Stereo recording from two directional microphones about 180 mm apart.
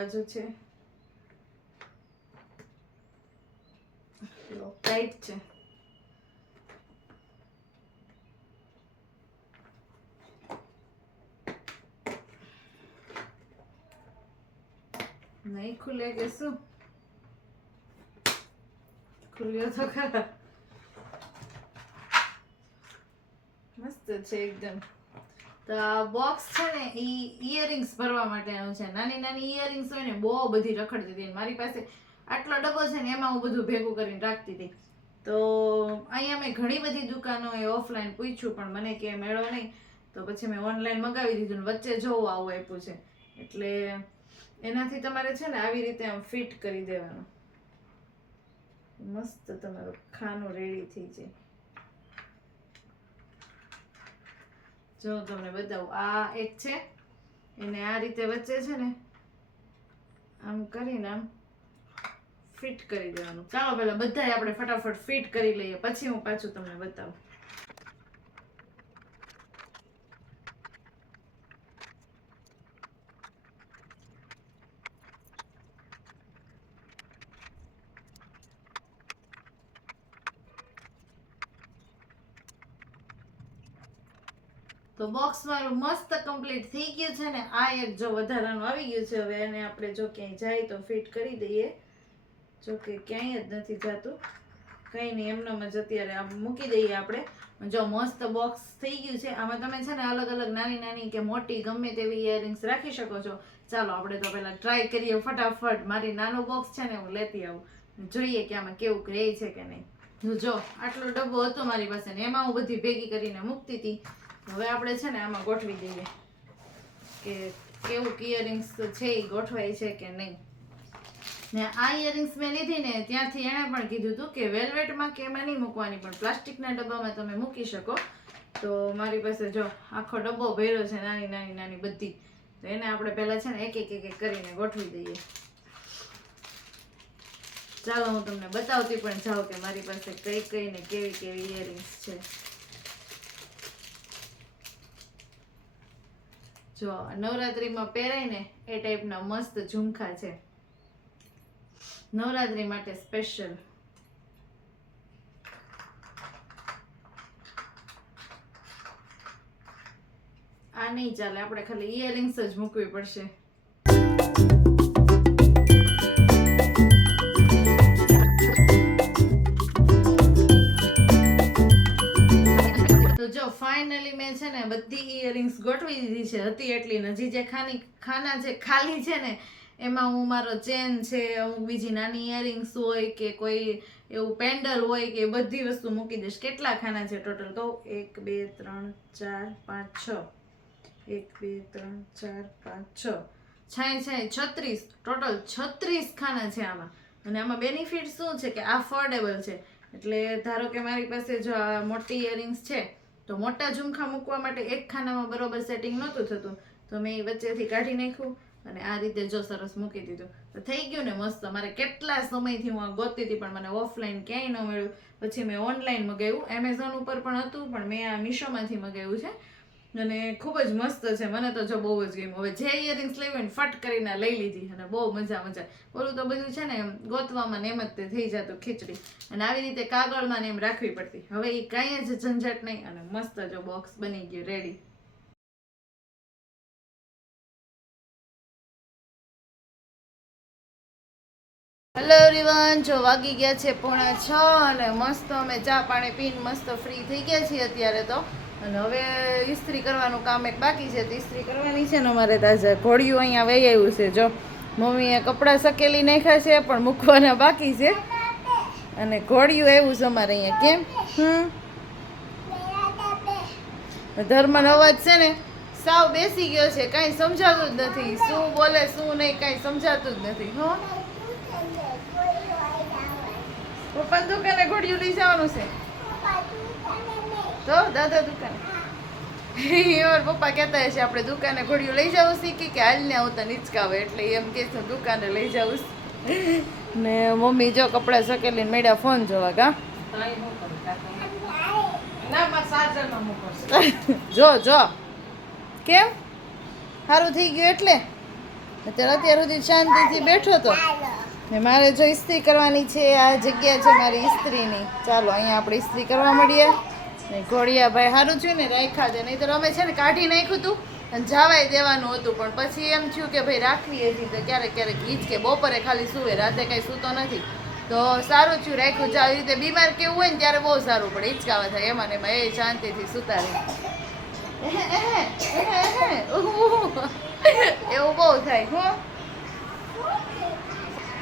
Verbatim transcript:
આજ છે ટાઈટ છે. નહીં ખુલે કે શું? ખુલ્યો તો ખરા. મસ્ત છે એકદમ. તો આ બોક્સ છે ને એ ઇયરિંગ્સ ભરવા માટેનું છે. નાની નાની ઇયરિંગ્સ હોય ને બહુ બધી રખડતી હતી. મારી પાસે આટલો ડબ્બો છે ને એમાં હું બધું ભેગું કરીને રાખતી હતી. તો અહીંયા મેં ઘણી બધી દુકાનોએ ઓફલાઈન પૂછ્યું પણ મને કે મેળો નહીં. તો પછી મેં ઓનલાઈન મંગાવી દીધું. વચ્ચે જોવું આવું આપ્યું છે એટલે એનાથી તમારે છે ને આવી રીતે આમ ફિટ કરી દેવાનું. મસ્ત તમારું ખાનું રેડી થઈ જાય. જો તમને બતાવું. આ એક છે એને આ રીતે વચ્ચે છે ને આમ કરીને આમ ફિટ કરી દેવાનું. ચાલો પહેલા બધાય આપણે ફટાફટ ફિટ કરી લઈએ પછી હું પાછું તમને બતાવું. તો બોક્સ મારું મસ્ત કમ્પ્લીટ થઈ ગયું છે ને. આ એક જો વધારાનું આવી ગયું છે. હવે એને આપણે જો ક્યાંય જાય તો ફિટ કરી દઈએ. જો કે ક્યાંય જ નથી જતું. કંઈ નહીં એમનામ જ અત્યારે આમ મૂકી દઈએ આપણે. જો મસ્ત બોક્સ થઈ ગયું છે. આમાં તમે છે ને અલગ અલગ નાની નાની કે મોટી ગમે તેવી ઇયરિંગ્સ રાખી શકો છો. ચાલો આપણે તો પહેલાં ટ્રાય કરીએ ફટાફટ. મારી નાનો બોક્સ છે ને હું લેતી આવું. જોઈએ કે આમાં કેવું રહે છે કે નહીં. જો આટલો ડબ્બો હતો મારી પાસે ને એમાં હું બધી ભેગી કરીને મૂકતી હતી. હવે આપણે છે ને આમાં ગોઠવી દઈએ કે કેવું ઇયરિંગ્સ છે એ ગોઠવાય છે કે નહીં. ને આ ઇયરિંગ્સ મેં લીધી ને ત્યાંથી એણે પણ કીધું હતું કે વેલ્વેટમાં કે એમાં નહીં મૂકવાની પણ પ્લાસ્ટિકના ડબ્બામાં તમે મૂકી શકો. તો મારી પાસે જો આખો ડબ્બો ભર્યો છે નાની નાની નાની બધી. તો એને આપણે પહેલાં છે ને એક એક એક એક કરીને ગોઠવી દઈએ. ચાલો હું તમને બતાવતી પણ જાઉં કે મારી પાસે કઈ કઈ ને કેવી કેવી ઇયરિંગ્સ છે. જો નવરાત્રીમાં પહેરાય ને એ ટાઈપના મસ્ત ઝુમખા છે. નવરાત્રી માટે સ્પેશિયલ. આ નહીં ચાલે. આપણે ખાલી ઇયરિંગ્સ જ મૂકવી પડશે. તો જો ફાઇનલી મેં છે ને બધી ઇયરિંગ્સ ગોઠવી દીધી છે. હતી એટલી હજી જે ખાની ખાના જે ખાલી છે ને એમાં હું મારો ચેન છે, અમુક બીજી નાની ઇયરિંગ્સ હોય કે કોઈ એવું પેન્ડલ હોય કે બધી વસ્તુ મૂકી દઈશ. કેટલા ખાના છે ટોટલ કહું? એક બે ત્રણ ચાર પાંચ છ, એક બે ત્રણ ચાર પાંચ છ, છાય છાય છત્રીસ, ટોટલ છત્રીસ ખાના છે આમાં. અને આમાં બેનિફિટ શું છે કે અફોર્ડેબલ છે. એટલે ધારો કે મારી પાસે જો મોટી ઇયરિંગ્સ છે તો મોટા ઝુમખા મૂકવા માટે એક ખાનામાં બરોબર સેટિંગ નહોતું થતું, તો મેં એ વચ્ચેથી કાઢી નાખ્યું અને આ રીતે જો સરસ મૂકી દીધું તો થઈ ગયું ને મસ્ત. મારે કેટલા સમયથી હું આ ગોતતી હતી પણ મને ઓફલાઈન ક્યાંય ન મળ્યું. પછી મેં ઓનલાઈન મગાવ્યું, એમેઝોન ઉપર પણ હતું પણ મેં આ મીશોમાંથી મગાવ્યું છે અને ખૂબ જ મસ્ત છે. મને તો જો બહુ જ ગમ્યું. હવે જે ઇયરિંગ્સ લેવી ને ફટ કરીને લઈ લીધી અને બહુ મજા મજા. ઓલું તો બધું છે ને ગોતવામાં ને એમ જ તે થઈ જતું ખીચડી, અને આવી રીતે કાગળમાં ને એમ રાખવી પડતી. હવે એ કાંઈ જ ઝંઝટ નહીં અને મસ્ત જો બોક્સ બની ગયું રેડી. હેલો એવરીવન, જો વાગી ગયા છે પોણા છ અને મસ્ત અમે ચા પાણી પીને મસ્ત ફ્રી થઈ ગયા છીએ અત્યારે તો. અને હવે ઇસ્ત્રી કરવાનું કામ એક બાકી છે, તો ઇસ્ત્રી કરવાની છે ને અમારે તાજા ઘોડિયું અહીંયા વહી આવ્યું છે. જો મમ્મીએ કપડાં સકેલી નાખ્યા છે પણ મૂકવાના બાકી છે અને ઘોડિયું આવ્યું છે અમારે અહીંયા. કેમ? હમ ધર્મનો અવાજ છે ને સાવ બેસી ગયો છે, કાંઈ સમજાતું જ નથી. શું બોલે શું નહીં કાંઈ સમજાતું જ નથી. હો પપ્પા દુકાને ઘોડિયું લઈ જવાનું છે તો દાદા દુકાને. પપ્પા કહેતા હશે આપણે દુકાને ઘોડિયું લઈ જવું શીખી કે હાલ ને આવતા નીચકાવે, એટલે એમ કે છે દુકાને લઈ જવું. ને મમ્મી જો કપડા સકેલી મેળા ફોન જોવા. કા જો જો કેમ સારું થઈ ગયું એટલે અત્યારે અત્યાર સુધી શાંતિથી બેઠો તો. ને મારે જો ઇસ્ત્રી કરવાની છે, આ જગ્યા છે મારી ઇસ્ત્રીની. ચાલો અહીંયા આપણે ઇસ્ત્રી કરવા મળીએ. ને ઘોડિયા ભાઈ સારું થયું ને રાખ્યા છે, નહીં તો અમે છે ને કાઢી નાખ્યું હતું અને જવાય દેવાનું હતું પણ પછી એમ થયું કે ભાઈ રાખવી હતી તો ક્યારેક ક્યારેક ઈજ કે બપોરે ખાલી સૂવે, રાતે કાંઈ સૂતો નથી તો સારું થયું રાખ્યું. જો આવી રીતે બીમાર કેવું હોય ને ત્યારે બહુ સારું પડે, હિંચકાવા થાય એમાં ને એમાં એ શાંતિથી સૂતા રહે. એવું બહુ થાય. હો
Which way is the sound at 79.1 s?
Centre (ahead or behind).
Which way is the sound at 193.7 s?
Centre (ahead or behind).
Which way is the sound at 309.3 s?
Centre (ahead or behind).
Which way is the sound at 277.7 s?
5° right (ahead or behind).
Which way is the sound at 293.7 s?
10° left (ahead or behind).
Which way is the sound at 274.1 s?
10° right (ahead or behind).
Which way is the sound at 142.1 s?
5° left (ahead or behind).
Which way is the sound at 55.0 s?
10° left (ahead or behind).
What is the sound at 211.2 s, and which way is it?
A woman's voice, centre (ahead or behind).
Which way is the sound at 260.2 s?
20° left (ahead or behind).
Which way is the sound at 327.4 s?
Centre (ahead or behind).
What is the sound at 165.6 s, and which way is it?
Music, 5° right (ahead or behind).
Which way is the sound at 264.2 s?
10° left (ahead or behind).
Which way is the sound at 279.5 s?
Centre (ahead or behind).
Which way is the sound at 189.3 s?
Centre (ahead or behind).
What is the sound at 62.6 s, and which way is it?
A woman's voice, 5° left (ahead or behind).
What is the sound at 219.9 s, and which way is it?
Speech, centre (ahead or behind).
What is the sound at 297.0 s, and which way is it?
A child's voice, 15° left (ahead or behind).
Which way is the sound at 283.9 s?
Centre (ahead or behind).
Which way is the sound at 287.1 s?
10° left (ahead or behind).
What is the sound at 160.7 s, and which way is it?
A woman's voice, 10° left (ahead or behind).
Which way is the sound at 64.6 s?
10° left (ahead or behind).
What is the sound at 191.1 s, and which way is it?
Speech, 5° right (ahead or behind).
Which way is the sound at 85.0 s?
10° left (ahead or behind).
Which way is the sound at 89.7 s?
5° left (ahead or behind).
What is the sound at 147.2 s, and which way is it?
Speech, 5° left (ahead or behind).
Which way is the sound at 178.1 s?
Centre (ahead or behind).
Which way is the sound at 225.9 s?
Centre (ahead or behind).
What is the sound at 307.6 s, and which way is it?
A woman's voice, 5° left (ahead or behind).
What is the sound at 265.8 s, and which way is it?
A woman's voice, centre (ahead or behind).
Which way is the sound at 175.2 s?
Centre (ahead or behind).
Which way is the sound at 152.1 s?
10° left (ahead or behind).